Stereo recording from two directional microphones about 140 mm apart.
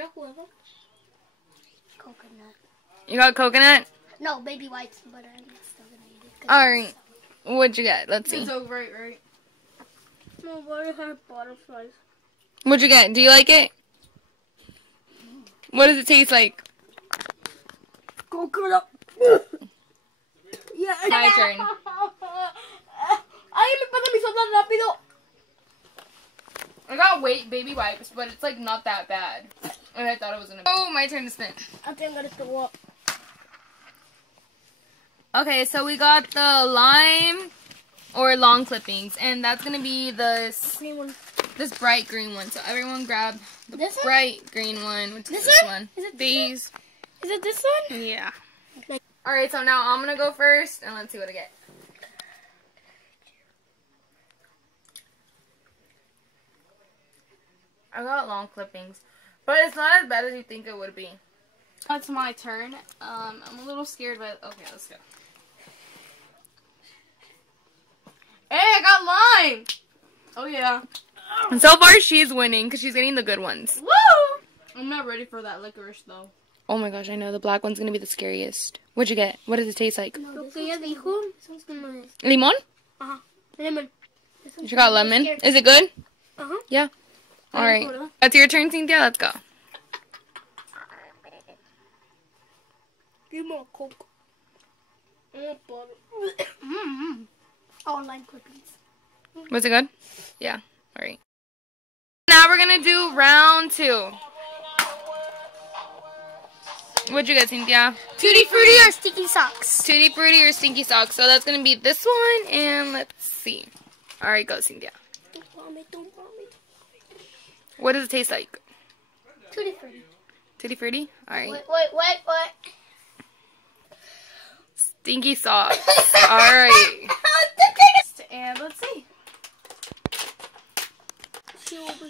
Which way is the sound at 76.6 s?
35° right (ahead or behind).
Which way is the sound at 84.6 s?
30° right (ahead or behind).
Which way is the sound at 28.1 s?
5° right (ahead or behind).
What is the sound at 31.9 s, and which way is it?
Speech, 65° left (ahead or behind).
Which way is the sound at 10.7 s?
20° right (ahead or behind).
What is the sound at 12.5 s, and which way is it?
Speech, 35° right (ahead or behind).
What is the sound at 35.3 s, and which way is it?
A woman's voice, 15° left (ahead or behind).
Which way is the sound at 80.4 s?
5° right (ahead or behind).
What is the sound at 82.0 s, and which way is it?
Speech, 40° right (ahead or behind).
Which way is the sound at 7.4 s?
35° right (ahead or behind).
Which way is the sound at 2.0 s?
Centre (ahead or behind).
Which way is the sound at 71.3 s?
15° right (ahead or behind).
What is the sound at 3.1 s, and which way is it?
A woman's voice, 15° right (ahead or behind).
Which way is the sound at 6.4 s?
20° right (ahead or behind).